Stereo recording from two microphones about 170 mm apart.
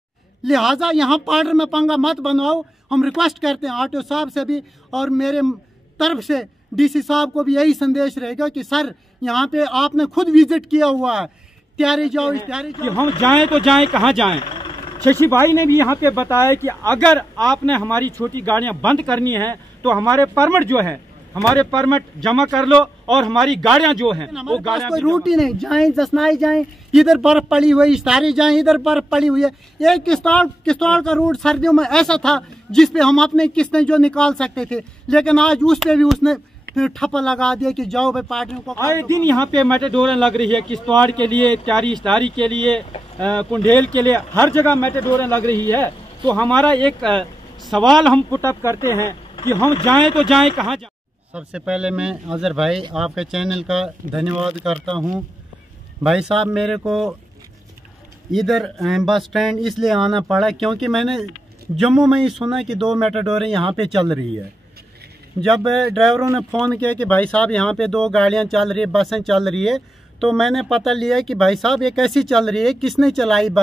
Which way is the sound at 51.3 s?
5° right (ahead or behind).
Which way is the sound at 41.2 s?
25° right (ahead or behind).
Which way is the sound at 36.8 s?
5° left (ahead or behind).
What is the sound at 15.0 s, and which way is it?
Speech, 15° left (ahead or behind).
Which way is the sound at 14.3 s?
30° left (ahead or behind).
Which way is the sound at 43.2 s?
5° left (ahead or behind).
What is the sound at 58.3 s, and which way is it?
Speech, centre (ahead or behind).